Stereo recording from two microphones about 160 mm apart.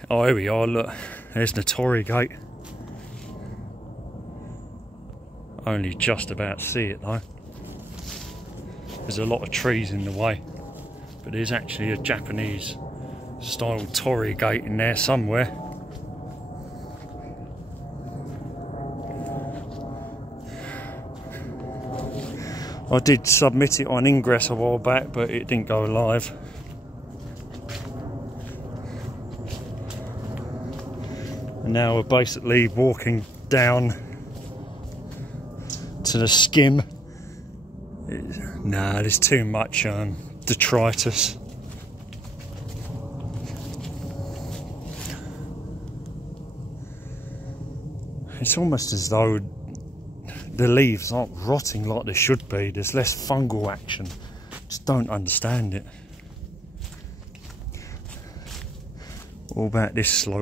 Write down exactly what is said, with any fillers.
Oh, here we are, look. There's Notori Gate. Only just about see it though. There's a lot of trees in the way. But there's actually a Japanese style torii gate in there somewhere. I did submit it on Ingress a while back, but it didn't go live. And now we're basically walking down to the skim. Nah, there's too much um, detritus. It's almost as though the leaves aren't rotting like they should be. There's less fungal action. Just don't understand it. What about this slope?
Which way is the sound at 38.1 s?
15° left (ahead or behind).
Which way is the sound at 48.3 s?
15° left (ahead or behind).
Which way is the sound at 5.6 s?
5° left (ahead or behind).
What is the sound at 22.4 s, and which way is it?
Speech, 20° left (ahead or behind).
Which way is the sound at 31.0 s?
25° left (ahead or behind).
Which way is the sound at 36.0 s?
25° left (ahead or behind).